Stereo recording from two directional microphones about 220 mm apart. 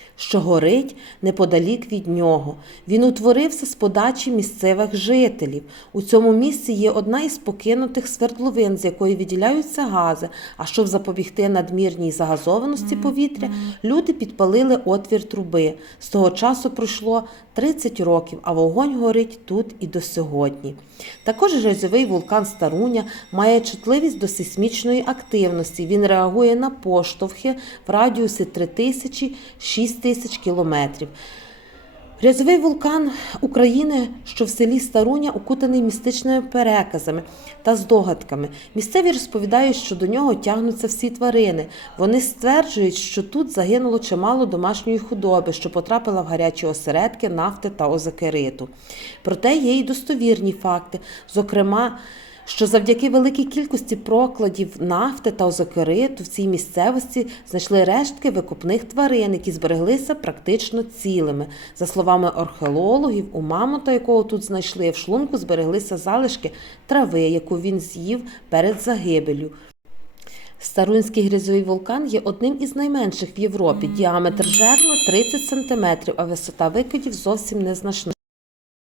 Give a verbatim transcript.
що горить неподалік від нього. Він утворився з подачі місцевих жителів. У цьому місці є одна із покинутих свердловин, з якої виділяються гази, а щоб запобігти надмірній загазованості повітря, люди підпалили отвір труби. З того часу пройшло тридцять років, а вогонь горить тут і до сьогодні. Також грязьовий вулкан Старуня має чутливість до сейсмічної активності. Він реагує на поштовхи в радіусі три тисячі - шість тисяч кілометрів. Грязьовий вулкан України, що в селі Старуня, укутаний містичними переказами та здогадками. Місцеві розповідають, що до нього тягнуться всі тварини. Вони стверджують, що тут загинуло чимало домашньої худоби, що потрапила в гарячі осередки нафти та озокериту. Проте є й достовірні факти, зокрема, що завдяки великій кількості прокладів нафти та озокериту в цій місцевості знайшли рештки викопних тварин, які збереглися практично цілими. За словами археологів, у мамонта, якого тут знайшли, в шлунку збереглися залишки трави, яку він з'їв перед загибеллю. Старунський грязьовий вулкан є одним із найменших в Європі. Діаметр жерла тридцять сантиметрів, а висота викидів зовсім незначна.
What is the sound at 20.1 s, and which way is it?
A woman's voice, 30° right (ahead or behind).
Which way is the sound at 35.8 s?
30° right (ahead or behind).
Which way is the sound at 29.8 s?
30° right (ahead or behind).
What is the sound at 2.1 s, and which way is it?
Speech, 30° right (ahead or behind).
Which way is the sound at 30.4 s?
20° right (ahead or behind).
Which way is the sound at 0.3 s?
20° right (ahead or behind).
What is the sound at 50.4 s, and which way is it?
A woman's voice, 30° right (ahead or behind).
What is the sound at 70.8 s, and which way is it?
Speech, 25° right (ahead or behind).